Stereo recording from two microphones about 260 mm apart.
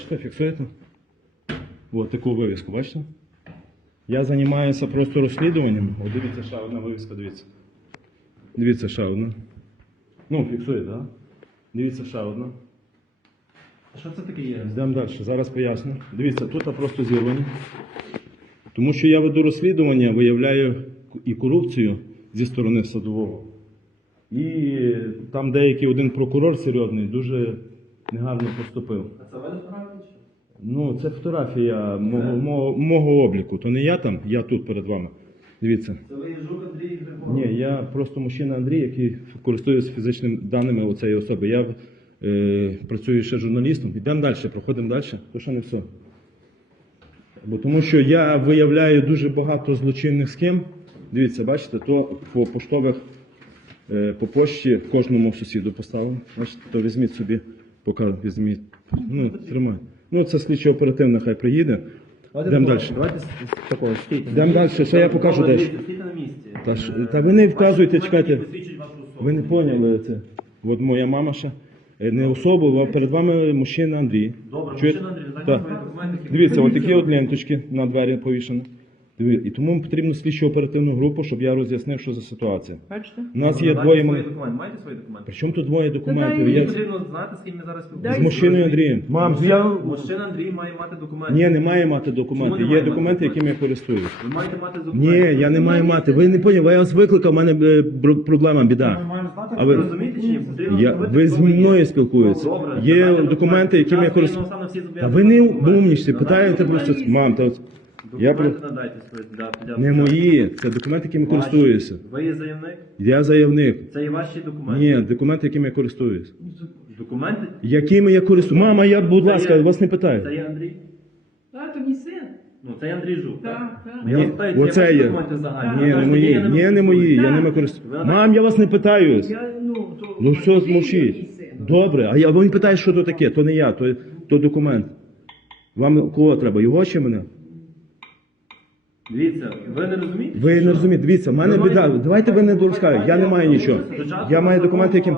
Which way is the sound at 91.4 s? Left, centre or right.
Right.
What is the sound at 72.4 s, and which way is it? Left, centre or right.
A man's voice, right.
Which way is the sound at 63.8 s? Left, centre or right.
Right.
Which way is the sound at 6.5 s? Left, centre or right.
Right.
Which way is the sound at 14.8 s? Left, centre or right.
Centre.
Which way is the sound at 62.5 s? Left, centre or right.
Right.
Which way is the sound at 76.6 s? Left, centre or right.
Right.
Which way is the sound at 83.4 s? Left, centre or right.
Right.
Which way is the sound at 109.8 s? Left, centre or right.
Right.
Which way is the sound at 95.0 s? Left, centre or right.
Right.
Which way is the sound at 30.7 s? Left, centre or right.
Right.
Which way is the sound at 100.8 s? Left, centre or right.
Right.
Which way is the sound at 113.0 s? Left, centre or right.
Right.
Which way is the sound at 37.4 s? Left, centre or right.
Right.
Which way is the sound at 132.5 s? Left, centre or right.
Right.